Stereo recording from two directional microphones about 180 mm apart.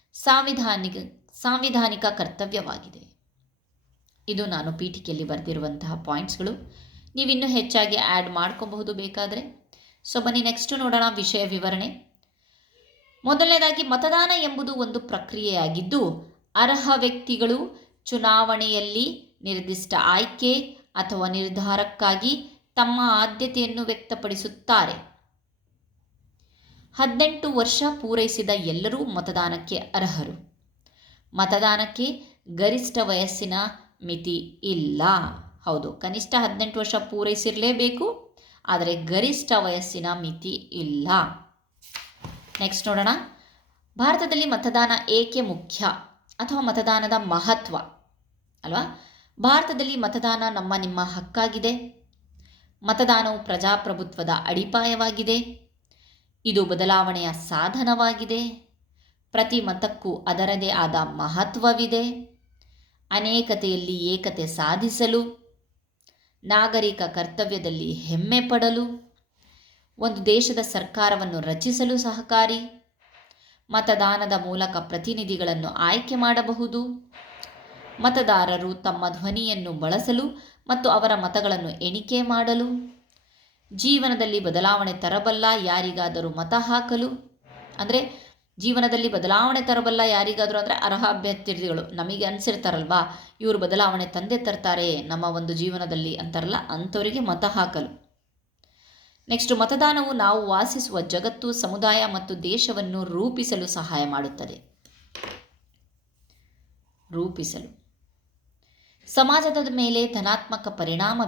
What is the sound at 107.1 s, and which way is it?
A woman's voice, 30° right (ahead or behind).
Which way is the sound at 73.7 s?
30° right (ahead or behind).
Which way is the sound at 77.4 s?
30° right (ahead or behind).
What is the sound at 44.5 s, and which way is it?
A woman's voice, 25° right (ahead or behind).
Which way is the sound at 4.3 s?
25° right (ahead or behind).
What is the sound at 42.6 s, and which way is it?
A woman's voice, 30° right (ahead or behind).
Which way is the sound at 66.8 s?
30° right (ahead or behind).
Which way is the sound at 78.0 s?
30° right (ahead or behind).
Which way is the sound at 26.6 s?
30° right (ahead or behind).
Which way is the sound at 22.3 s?
25° right (ahead or behind).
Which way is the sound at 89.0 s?
30° right (ahead or behind).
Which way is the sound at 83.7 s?
30° right (ahead or behind).